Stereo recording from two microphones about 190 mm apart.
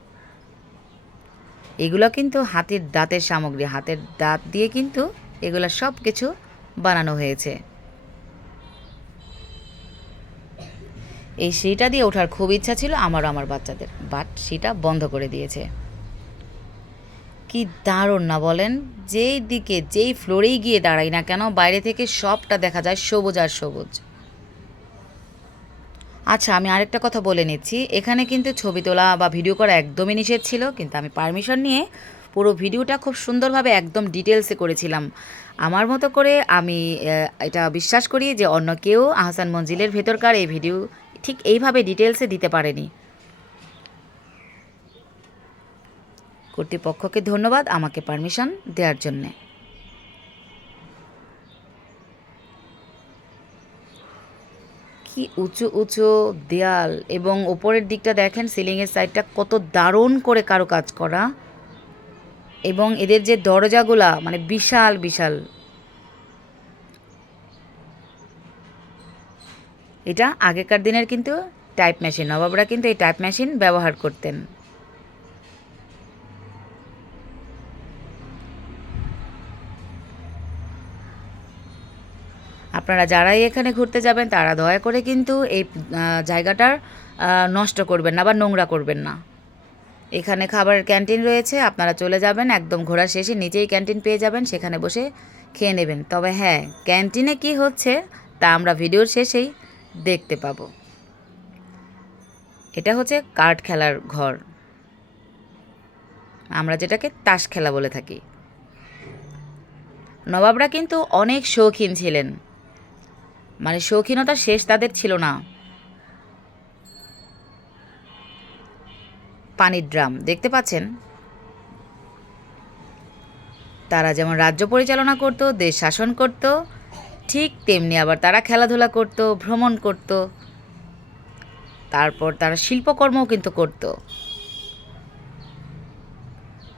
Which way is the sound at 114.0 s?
10° left (ahead or behind).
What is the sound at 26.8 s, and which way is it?
Speech, 40° right (ahead or behind).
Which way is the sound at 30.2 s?
5° left (ahead or behind).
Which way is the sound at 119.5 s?
15° left (ahead or behind).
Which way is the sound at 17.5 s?
35° right (ahead or behind).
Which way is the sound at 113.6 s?
20° left (ahead or behind).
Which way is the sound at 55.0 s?
10° right (ahead or behind).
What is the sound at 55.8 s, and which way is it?
Speech, 5° left (ahead or behind).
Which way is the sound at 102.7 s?
10° left (ahead or behind).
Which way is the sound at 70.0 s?
10° left (ahead or behind).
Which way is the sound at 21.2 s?
Centre (ahead or behind).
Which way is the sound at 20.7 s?
45° right (ahead or behind).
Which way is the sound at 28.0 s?
5° left (ahead or behind).